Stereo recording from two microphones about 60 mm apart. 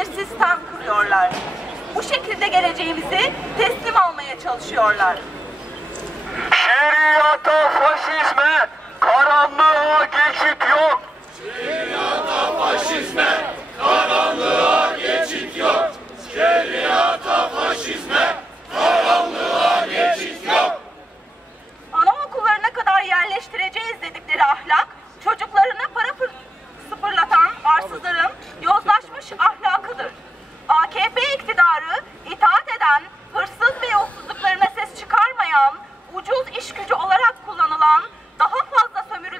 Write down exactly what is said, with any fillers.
sistem kuruyorlar. Bu şekilde geleceğimizi teslim almaya çalışıyorlar. Şeriata, faşizme, karanlığa geçit yok. Şeriata, faşizme, karanlığa geçit yok. Şeriata, faşizme, karanlığa geçit yok. Anaokullarına kadar yerleştireceğiz dedikleri ahlak, çocuklarına para sıfırlatan arsızların yozlaşmış ahlakıdır. A K P iktidarı itaat eden, hırsız ve yolsuzluklarına ses çıkarmayan, ucuz iş gücü olarak kullanılan, daha fazla sömürülen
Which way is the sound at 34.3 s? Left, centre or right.
Centre.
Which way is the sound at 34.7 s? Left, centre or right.
Centre.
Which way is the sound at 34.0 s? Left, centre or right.
Left.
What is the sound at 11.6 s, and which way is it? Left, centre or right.
Chant, centre.